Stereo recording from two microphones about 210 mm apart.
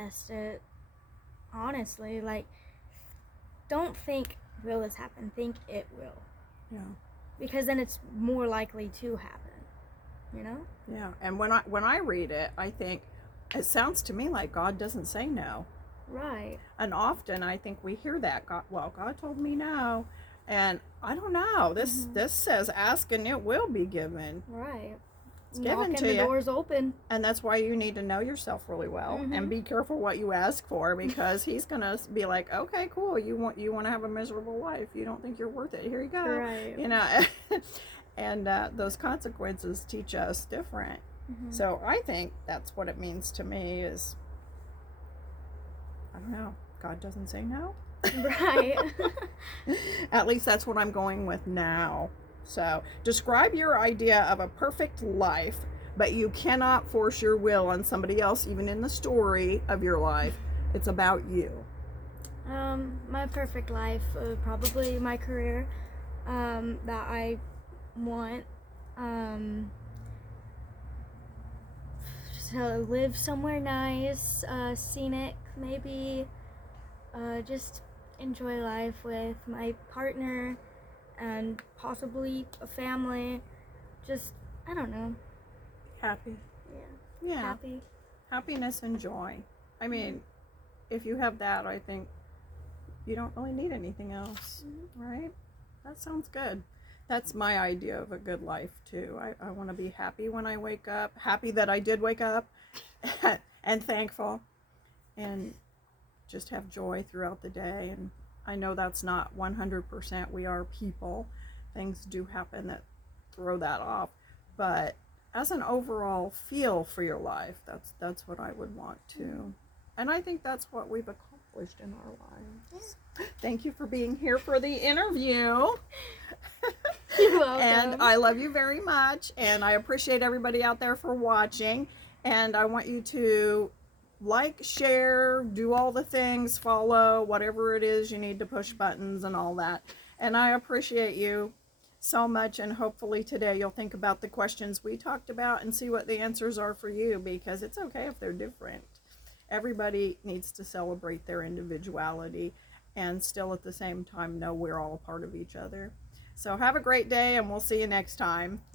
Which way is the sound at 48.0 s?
20° left (ahead or behind).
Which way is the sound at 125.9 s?
10° right (ahead or behind).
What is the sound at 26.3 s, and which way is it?
Speech, 5° right (ahead or behind).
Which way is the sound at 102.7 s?
5° right (ahead or behind).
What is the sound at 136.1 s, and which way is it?
Speech, 20° left (ahead or behind).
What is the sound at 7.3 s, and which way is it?
Speech, 5° right (ahead or behind).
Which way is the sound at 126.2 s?
15° left (ahead or behind).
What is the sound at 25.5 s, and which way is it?
A woman's voice, 20° left (ahead or behind).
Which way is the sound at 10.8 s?
20° left (ahead or behind).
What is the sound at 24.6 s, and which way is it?
Speech, 5° right (ahead or behind).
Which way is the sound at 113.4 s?
20° left (ahead or behind).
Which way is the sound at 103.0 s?
20° left (ahead or behind).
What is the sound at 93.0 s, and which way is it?
A woman's voice, 20° left (ahead or behind).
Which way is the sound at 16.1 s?
5° right (ahead or behind).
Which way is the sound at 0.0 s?
5° right (ahead or behind).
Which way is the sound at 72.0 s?
5° right (ahead or behind).